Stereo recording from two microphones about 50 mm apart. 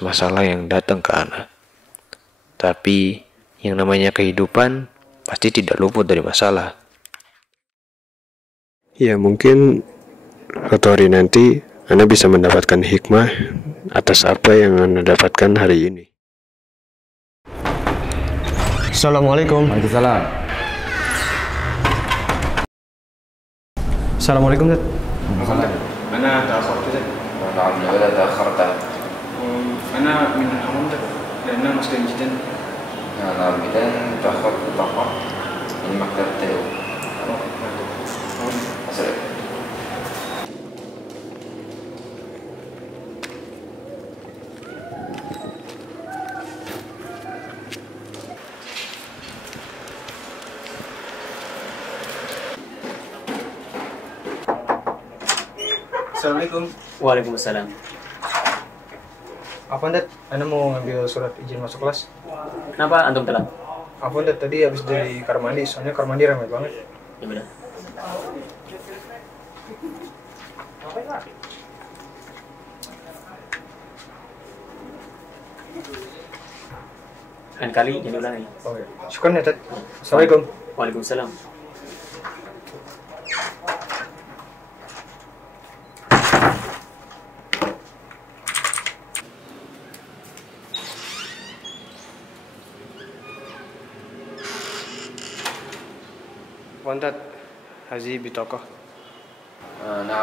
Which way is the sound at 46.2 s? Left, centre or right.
Centre.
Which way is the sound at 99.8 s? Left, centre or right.
Centre.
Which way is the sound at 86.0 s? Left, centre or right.
Right.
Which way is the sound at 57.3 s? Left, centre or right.
Left.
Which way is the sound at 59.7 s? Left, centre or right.
Right.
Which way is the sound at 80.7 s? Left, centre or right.
Left.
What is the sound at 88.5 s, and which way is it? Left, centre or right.
Typing, left.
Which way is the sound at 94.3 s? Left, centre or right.
Centre.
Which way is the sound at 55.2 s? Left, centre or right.
Right.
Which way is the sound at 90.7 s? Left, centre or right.
Centre.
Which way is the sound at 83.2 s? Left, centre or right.
Right.